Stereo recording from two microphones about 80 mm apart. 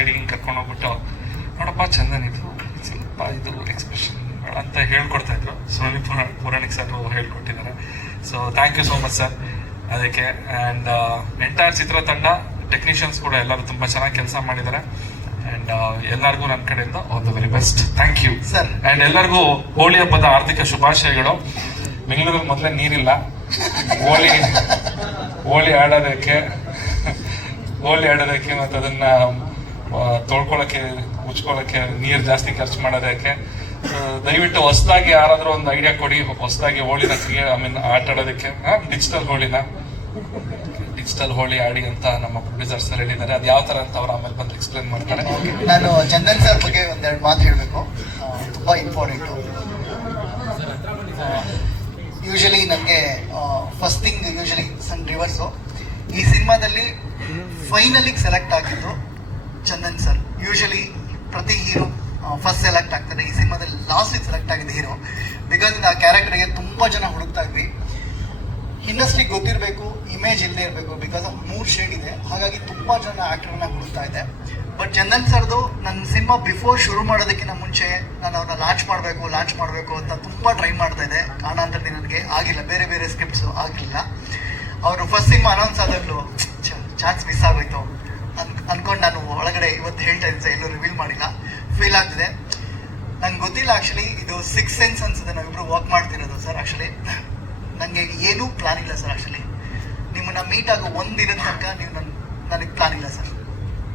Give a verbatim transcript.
ಹಿಂಗೆ ಕರ್ಕೊಂಡು ಹೋಗ್ಬಿಟ್ಟು ನೋಡಪ್ಪ ಚಂದನಿದು ಸ್ವಲ್ಪ ಇದು ಎಕ್ಸ್ಪ್ರೆಷನ್ ಅಂತ ಹೇಳ್ಕೊಡ್ತಾ ಇದ್ರು. ಸುನೀಲ್ ಪುರಾಣಿಕ್ ಸರ್ ಹೇಳ್ಕೊಟ್ಟಿದ್ದಾರೆ. So thank you so much sir ಅದಕ್ಕೆ. ಆ್ಯಂಡ್ ಎಂಟೈರ್ ಚಿತ್ರತಂಡ ಟೆಕ್ನಿಷಿಯನ್ಸ್ ಕೂಡ ಎಲ್ಲರೂ ತುಂಬ ಚೆನ್ನಾಗಿ ಕೆಲಸ ಮಾಡಿದ್ದಾರೆ. ಆ್ಯಂಡ್ ಎಲ್ಲರಿಗೂ ನನ್ನ ಕಡೆಯಿಂದ all the very best. Thank you sir. And ಎಲ್ಲರಿಗೂ ಹೋಳಿ ಹಬ್ಬದ ಆರ್ಥಿಕ ಶುಭಾಶಯಗಳು. ಬೆಂಗಳೂರಲ್ಲಿ ಮೊದಲೇ ನೀರಿಲ್ಲ, ಹೋಳಿ ಹೋಳಿ ಆಡೋದಕ್ಕೆ ಹೋಳಿ ಆಡೋದಕ್ಕೆ ಮತ್ತು ಅದನ್ನ ತೊಳ್ಕೊಳಕ್ಕೆ ಮುಚ್ಕೊಳ್ಳೋಕ್ಕೆ ನೀರು ಜಾಸ್ತಿ ಖರ್ಚು ಮಾಡೋದಕ್ಕೆ ದಯವಿಟ್ಟು ಹೊಸದಾಗಿ ಯಾರಾದರೂ ಒಂದು ಐಡಿಯಾ ಕೊಡಿ. ಹೊಸದಾಗಿ ಹೋಳಿನ ಕ್ರಿಯೆ ಐ ಮೀನ್ ಆಟ ಆಡೋದಕ್ಕೆ ಡಿಜಿಟಲ್ ಹೋಳಿನ ಡಿಜಿಟಲ್ ಹೋಳಿ ಆಡಿ ಅಂತ ನಮ್ಮ ಪ್ರೊಡ್ಯೂಸರ್ ಸರ್ ಹೇಳಿದ್ದಾರೆ. ಅದು ಯಾವ ತರ ಅಂತ ಅವ್ರು ಆಮೇಲೆ ಬಂದು ಎಕ್ಸ್ಪ್ಲೇನ್ ಮಾಡ್ತಾರೆ. ನಾನು ಚಂದನ್ ಸರ್ ಬಗ್ಗೆ ಒಂದೆರಡು ಮಾತು ಹೇಳಬೇಕು, ತುಂಬಾ ಇಂಪಾರ್ಟೆಂಟು. ಯೂಶಲಿ ನನಗೆ ಫಸ್ಟ್ ಥಿಂಗ್ ಯೂಶಲಿ ಸನ್ ರಿವರ್ಸು ಈ ಸಿನಿಮಾದಲ್ಲಿ ಫೈನಲಿಗೆ ಸೆಲೆಕ್ಟ್ ಆಗಿದ್ದು ಚಂದನ್ ಸರ್. ಯೂಶಲಿ ಪ್ರತಿ ಹೀರೋ ಫಸ್ಟ್ ಸೆಲೆಕ್ಟ್ ಆಗ್ತಾರೆ, ಈ ಸಿನಿಮಾದಲ್ಲಿ ಲಾಸ್ಟಿಗೆ ಸೆಲೆಕ್ಟ್ ಆಗಿದೆ ಹೀರೋ. ಬಿಕಾಸ್ ಆ ಕ್ಯಾರೆಕ್ಟರ್ಗೆ ತುಂಬ ಜನ ಹುಡುಕ್ತಾ ಇದ್ವಿ. ಇಂಡಸ್ಟ್ರಿಗೆ ಗೊತ್ತಿರಬೇಕು, ಇಮೇಜ್ ಇಲ್ಲದೆ ಇರಬೇಕು, ಬಿಕಾಸ್ ಆಫ್ ಮೂರ್ ಶೇಡ್ ಇದೆ. ಹಾಗಾಗಿ ತುಂಬ ಜನ ಆ್ಯಕ್ಟರ್ನ ಹುಡುಕ್ತಾ ಇದೆ. ಬಟ್ ಚಂದನ್ ಸರ್ದು ನನ್ನ ಸಿನಿಮಾ ಬಿಫೋರ್ ಶುರು ಮಾಡೋದಕ್ಕಿಂತ ಮುಂಚೆ ನಾನು ಅವ್ರನ್ನ ಲಾಂಚ್ ಮಾಡಬೇಕು ಲಾಂಚ್ ಮಾಡಬೇಕು ಅಂತ ತುಂಬ ಟ್ರೈ ಮಾಡ್ತಾ ಇದ್ದೆ. ಕಾರಣಾಂತರದಿಂದ ನನಗೆ ಆಗಿಲ್ಲ, ಬೇರೆ ಬೇರೆ ಸ್ಕ್ರಿಪ್ಟ್ಸು ಆಗಲಿಲ್ಲ. ಅವರು first cinema announce ಆದಾಗಲೂ chance miss ಆಗೋಯ್ತು ಅನ್ ಅನ್ಕೊಂಡು ನಾನು ಒಳಗಡೆ ಇವತ್ತು ಹೇಳ್ತಾ ಇದ್ದೆ, ಎಲ್ಲೂ ರಿವೀಲ್ ಮಾಡಿಲ್ಲ. ಫೀಲ್ ಆಗ್ತಿದೆ. ನಂಗೆ ಗೊತ್ತಿಲ್ಲ ಆ್ಯಕ್ಚುಲಿ, ಇದು ಸಿಕ್ಸ್ ಸೆನ್ಸ್ ಅನ್ಸುತ್ತೆ ನಾವಿಬ್ರು ವರ್ಕ್ ಮಾಡ್ತಿರೋದು ಸರ್. ಆ್ಯಕ್ಚುಲಿ ನನಗೆ ಏನೂ ಪ್ಲಾನ್ ಇಲ್ಲ ಸರ್. ಆ್ಯಕ್ಚುಲಿ ನಿಮ್ಮನ್ನ ಮೀಟ್ ಆಗೋ ಒಂದು ದಿನದ ತನಕ ನೀವು ನನ್ನ ನನಗೆ ಪ್ಲಾನ್ ಇಲ್ಲ ಸರ್.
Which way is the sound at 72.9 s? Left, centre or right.
Right.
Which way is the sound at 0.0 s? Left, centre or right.
Left.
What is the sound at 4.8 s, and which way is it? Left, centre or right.
A man's voice, left.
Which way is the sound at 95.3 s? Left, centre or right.
Centre.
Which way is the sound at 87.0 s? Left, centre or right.
Left.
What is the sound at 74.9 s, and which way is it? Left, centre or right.
A man's voice, left.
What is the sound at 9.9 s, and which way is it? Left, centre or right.
A man's voice, left.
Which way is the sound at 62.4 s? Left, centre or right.
Left.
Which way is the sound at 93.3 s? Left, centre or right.
Left.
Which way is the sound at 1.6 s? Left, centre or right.
Left.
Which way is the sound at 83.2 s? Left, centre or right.
Left.